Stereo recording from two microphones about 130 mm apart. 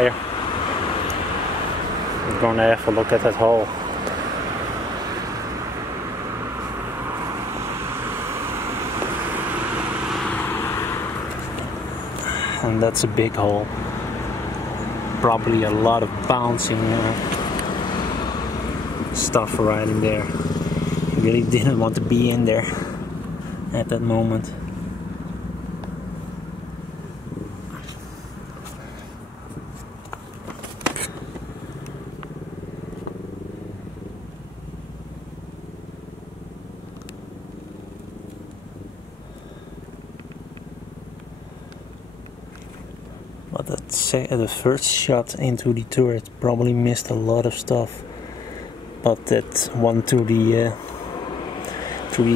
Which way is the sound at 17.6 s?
35° left (ahead or behind).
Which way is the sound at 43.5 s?
25° left (ahead or behind).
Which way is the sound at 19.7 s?
30° left (ahead or behind).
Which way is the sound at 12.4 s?
25° left (ahead or behind).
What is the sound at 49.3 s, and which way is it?
Speech, 20° left (ahead or behind).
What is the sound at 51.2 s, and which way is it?
Vehicle, 40° left (ahead or behind).